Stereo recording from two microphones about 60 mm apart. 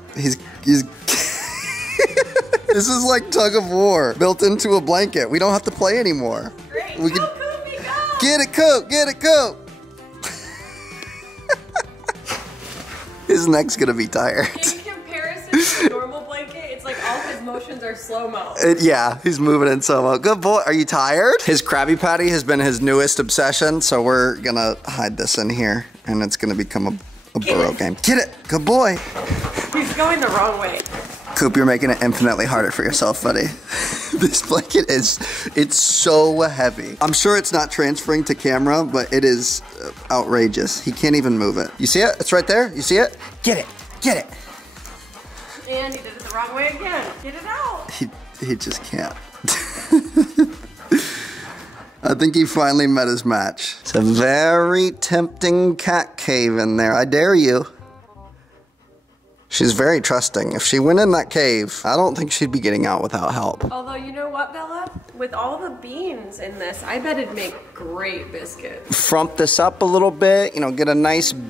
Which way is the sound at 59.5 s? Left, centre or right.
Centre.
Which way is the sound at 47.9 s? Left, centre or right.
Centre.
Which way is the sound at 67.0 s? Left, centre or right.
Centre.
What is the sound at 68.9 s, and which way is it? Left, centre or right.
Speech, centre.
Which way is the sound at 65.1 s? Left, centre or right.
Right.